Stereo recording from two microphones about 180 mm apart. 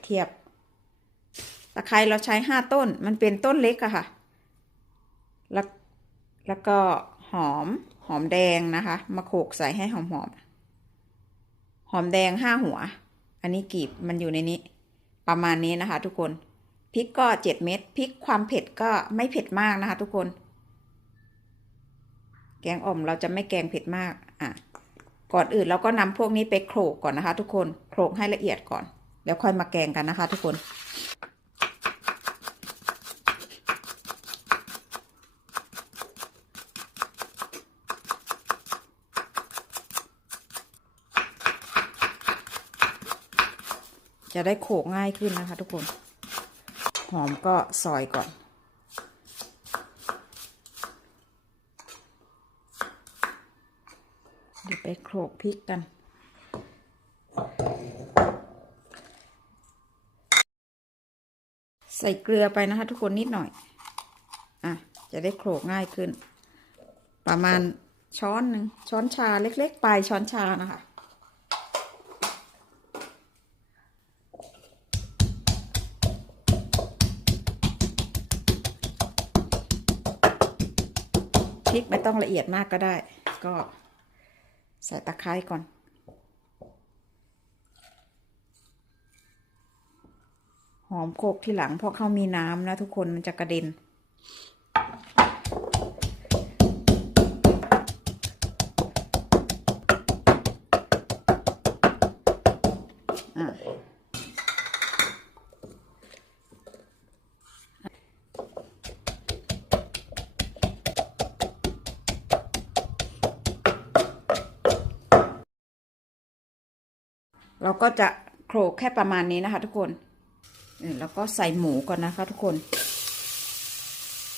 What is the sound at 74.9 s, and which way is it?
Music, 5° left (ahead or behind).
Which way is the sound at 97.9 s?
Centre (ahead or behind).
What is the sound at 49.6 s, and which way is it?
Chopping, 5° left (ahead or behind).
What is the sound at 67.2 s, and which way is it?
Speech, 50° left (ahead or behind).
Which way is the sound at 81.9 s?
15° right (ahead or behind).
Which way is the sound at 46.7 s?
5° left (ahead or behind).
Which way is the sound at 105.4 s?
5° left (ahead or behind).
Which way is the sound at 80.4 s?
5° left (ahead or behind).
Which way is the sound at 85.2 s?
Centre (ahead or behind).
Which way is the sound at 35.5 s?
5° left (ahead or behind).